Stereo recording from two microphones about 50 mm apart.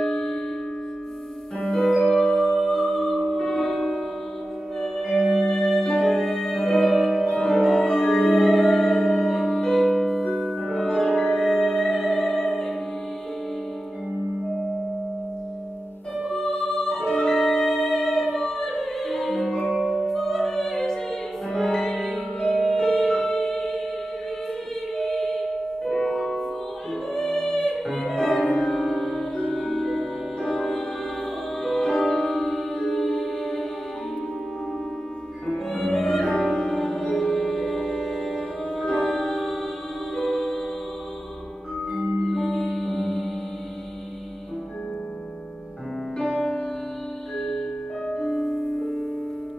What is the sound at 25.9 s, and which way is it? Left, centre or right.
Music, centre.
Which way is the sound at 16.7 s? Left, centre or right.
Centre.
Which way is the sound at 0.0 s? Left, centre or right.
Centre.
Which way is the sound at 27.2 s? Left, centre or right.
Centre.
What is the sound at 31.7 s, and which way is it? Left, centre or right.
Music, centre.